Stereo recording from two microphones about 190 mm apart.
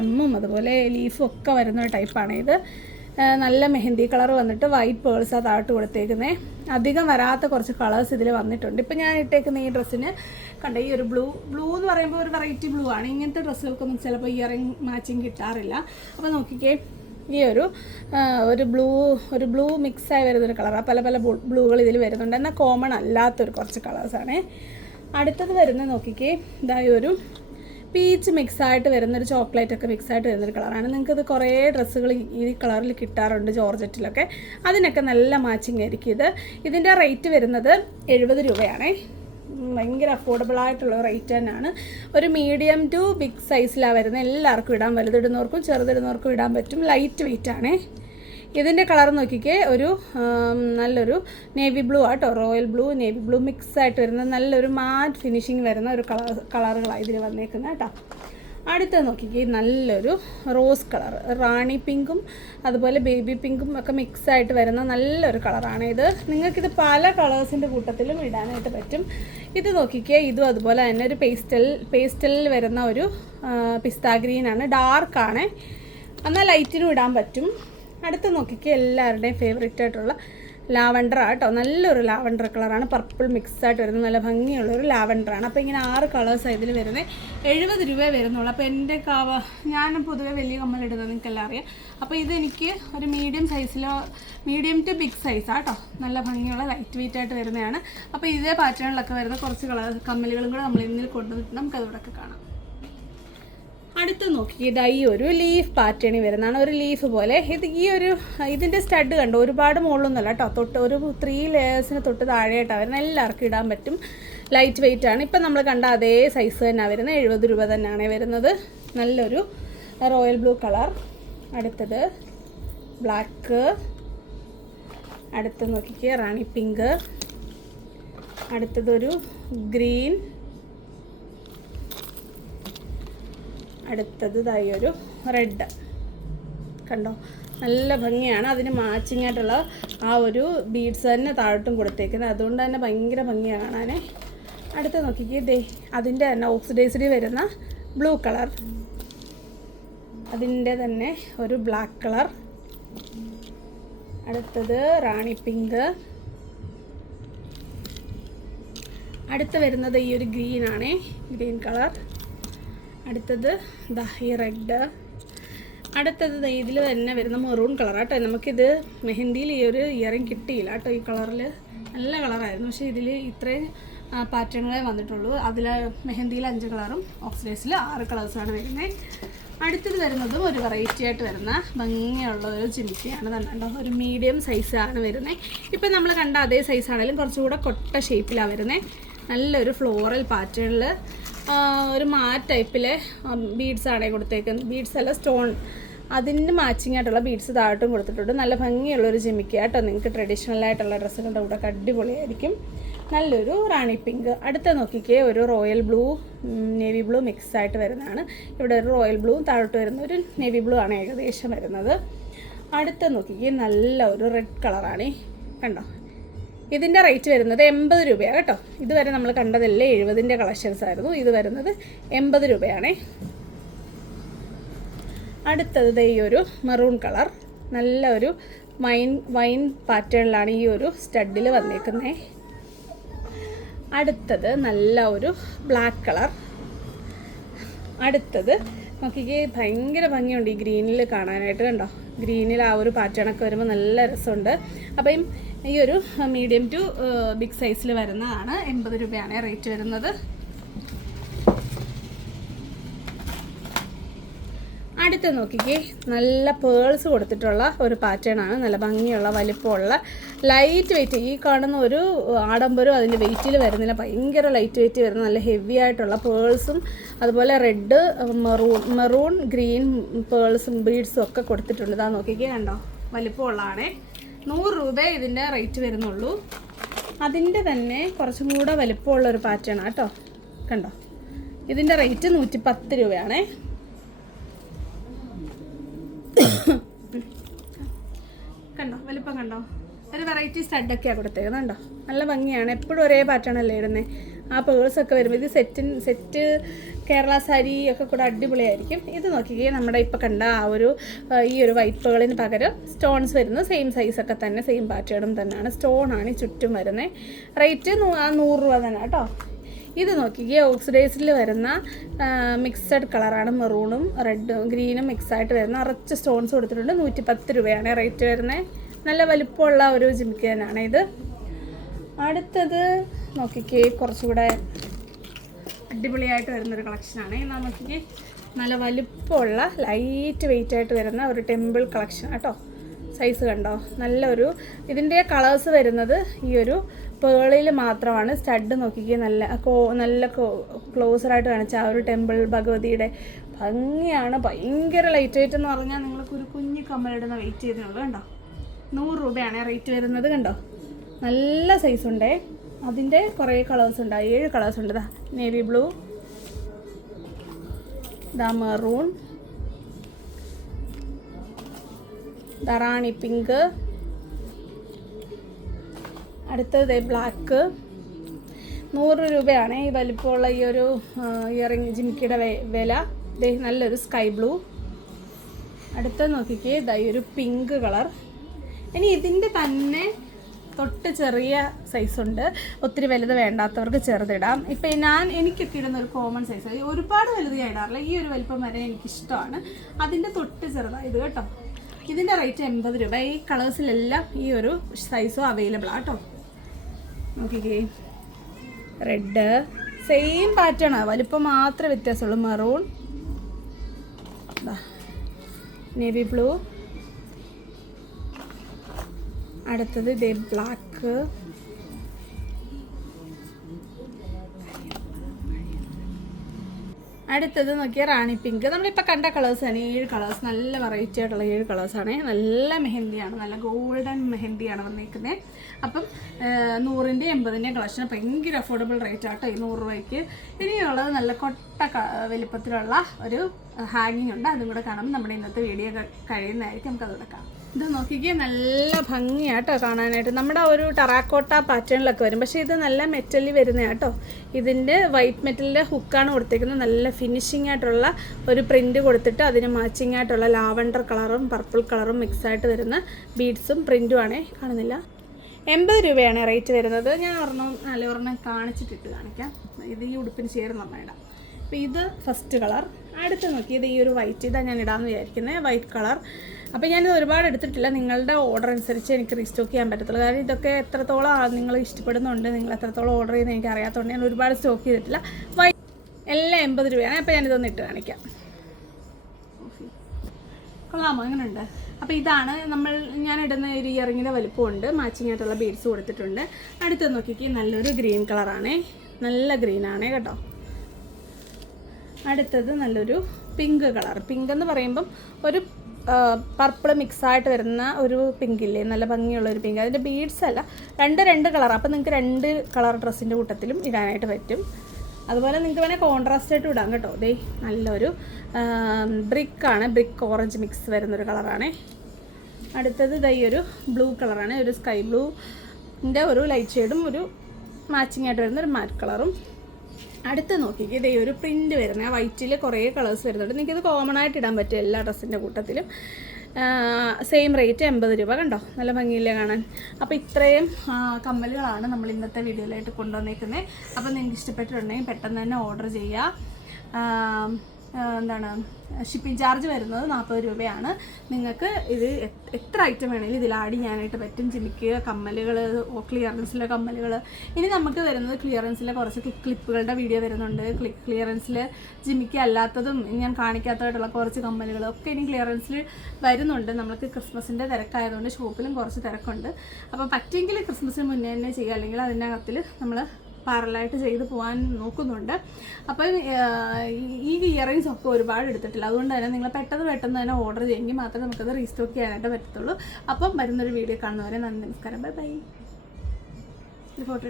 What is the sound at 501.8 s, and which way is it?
A woman's voice, 55° right (ahead or behind).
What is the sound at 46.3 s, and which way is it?
A woman's voice, 55° right (ahead or behind).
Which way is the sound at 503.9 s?
55° right (ahead or behind).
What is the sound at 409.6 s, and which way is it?
A woman's voice, 55° right (ahead or behind).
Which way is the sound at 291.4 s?
65° right (ahead or behind).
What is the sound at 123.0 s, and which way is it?
A woman's voice, 50° right (ahead or behind).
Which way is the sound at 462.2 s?
60° right (ahead or behind).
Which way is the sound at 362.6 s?
55° right (ahead or behind).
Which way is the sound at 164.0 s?
70° right (ahead or behind).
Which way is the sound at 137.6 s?
65° right (ahead or behind).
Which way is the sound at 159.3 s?
60° right (ahead or behind).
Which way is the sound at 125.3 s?
55° right (ahead or behind).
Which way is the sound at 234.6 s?
60° right (ahead or behind).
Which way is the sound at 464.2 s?
75° right (ahead or behind).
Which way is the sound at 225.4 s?
70° right (ahead or behind).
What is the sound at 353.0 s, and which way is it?
A woman's voice, 50° right (ahead or behind).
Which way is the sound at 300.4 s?
65° right (ahead or behind).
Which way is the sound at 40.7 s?
60° right (ahead or behind).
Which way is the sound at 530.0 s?
75° right (ahead or behind).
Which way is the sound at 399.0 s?
55° right (ahead or behind).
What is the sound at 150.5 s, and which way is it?
A woman's voice, 50° right (ahead or behind).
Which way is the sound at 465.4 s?
80° right.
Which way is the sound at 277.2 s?
55° right (ahead or behind).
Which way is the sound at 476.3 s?
55° right (ahead or behind).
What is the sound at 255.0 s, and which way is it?
A woman's voice, 60° right (ahead or behind).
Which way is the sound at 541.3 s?
15° right (ahead or behind).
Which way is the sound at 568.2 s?
20° right (ahead or behind).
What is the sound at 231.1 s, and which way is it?
A woman's voice, 55° right (ahead or behind).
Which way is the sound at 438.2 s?
35° right (ahead or behind).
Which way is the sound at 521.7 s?
45° right (ahead or behind).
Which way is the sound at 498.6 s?
50° right (ahead or behind).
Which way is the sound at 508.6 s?
55° right (ahead or behind).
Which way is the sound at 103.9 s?
30° right (ahead or behind).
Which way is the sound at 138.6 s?
70° right (ahead or behind).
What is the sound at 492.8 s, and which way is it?
A woman's voice, 85° right.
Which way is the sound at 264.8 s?
55° right (ahead or behind).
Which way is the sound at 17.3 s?
60° right (ahead or behind).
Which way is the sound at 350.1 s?
65° right (ahead or behind).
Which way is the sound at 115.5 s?
60° right (ahead or behind).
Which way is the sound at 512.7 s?
80° right.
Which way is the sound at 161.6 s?
65° right (ahead or behind).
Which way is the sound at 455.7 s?
40° right (ahead or behind).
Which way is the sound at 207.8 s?
60° right (ahead or behind).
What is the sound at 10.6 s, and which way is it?
A man's voice, 10° right (ahead or behind).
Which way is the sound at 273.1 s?
15° right (ahead or behind).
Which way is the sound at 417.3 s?
60° right (ahead or behind).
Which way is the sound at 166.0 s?
65° right (ahead or behind).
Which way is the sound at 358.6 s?
55° right (ahead or behind).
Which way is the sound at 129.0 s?
30° right (ahead or behind).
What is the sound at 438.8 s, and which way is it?
A woman's voice, 50° right (ahead or behind).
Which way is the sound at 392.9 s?
45° right (ahead or behind).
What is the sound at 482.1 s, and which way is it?
A woman's voice, 15° right (ahead or behind).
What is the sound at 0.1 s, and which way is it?
A woman's voice, 50° right (ahead or behind).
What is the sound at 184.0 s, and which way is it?
A woman's voice, 55° right (ahead or behind).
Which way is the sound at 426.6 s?
20° right (ahead or behind).